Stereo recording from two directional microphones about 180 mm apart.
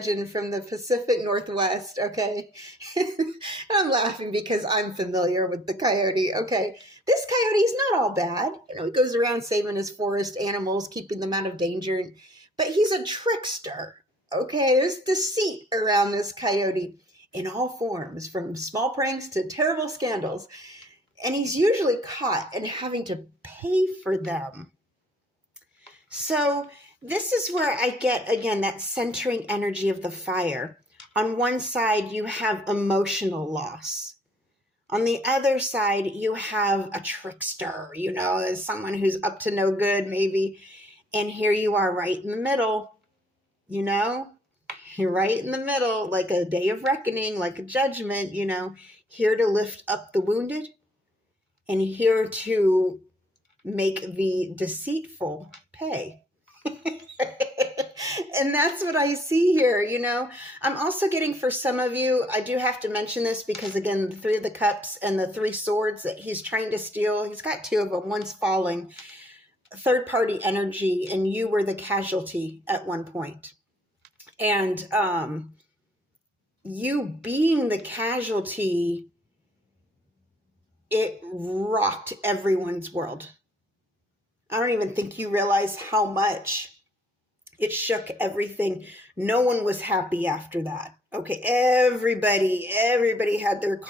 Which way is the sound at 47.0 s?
10° right (ahead or behind).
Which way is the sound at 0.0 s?
20° right (ahead or behind).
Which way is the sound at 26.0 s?
5° right (ahead or behind).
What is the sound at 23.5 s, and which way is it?
A woman's voice, 10° right (ahead or behind).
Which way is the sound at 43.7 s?
10° right (ahead or behind).